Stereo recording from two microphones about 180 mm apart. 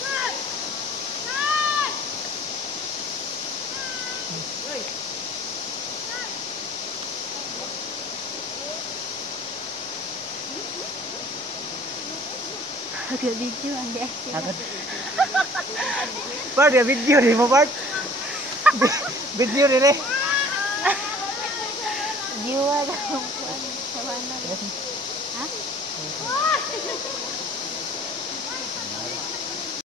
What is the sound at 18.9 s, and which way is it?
Speech, 15° right (ahead or behind).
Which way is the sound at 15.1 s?
Centre (ahead or behind).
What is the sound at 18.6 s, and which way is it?
Dog, 5° right (ahead or behind).